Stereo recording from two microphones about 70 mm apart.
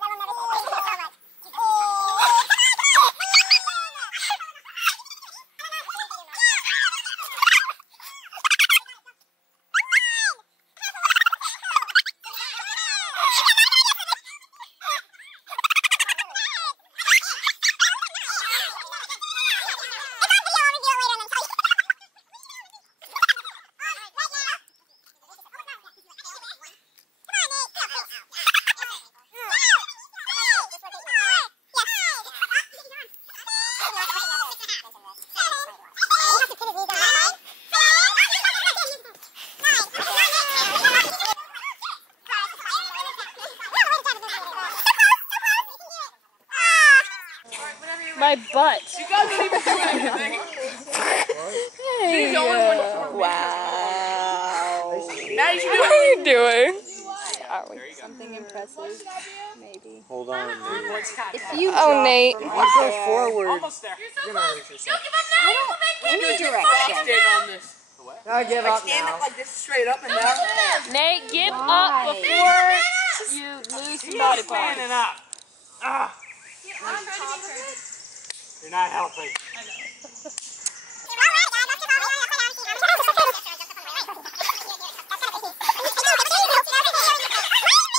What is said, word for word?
My butt. You guys didn't even do anything. Hey, uh, wow. Now you should do what are you doing? Are we something impressive? Maybe. Hold on. If you oh, Nate. If you go forward. Almost there. You're so close. Don't give up now. I don't any direction. Now give up now. Stand up like this straight up and down. Nate, give Why? up before you lose some body parts. Standing up. Ah. You're not helping. I know.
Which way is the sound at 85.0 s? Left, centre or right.
Centre.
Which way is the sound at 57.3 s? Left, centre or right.
Centre.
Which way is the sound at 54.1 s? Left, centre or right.
Right.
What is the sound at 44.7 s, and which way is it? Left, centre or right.
Dog, centre.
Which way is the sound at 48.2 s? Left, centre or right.
Left.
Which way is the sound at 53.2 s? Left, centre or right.
Right.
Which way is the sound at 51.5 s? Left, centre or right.
Left.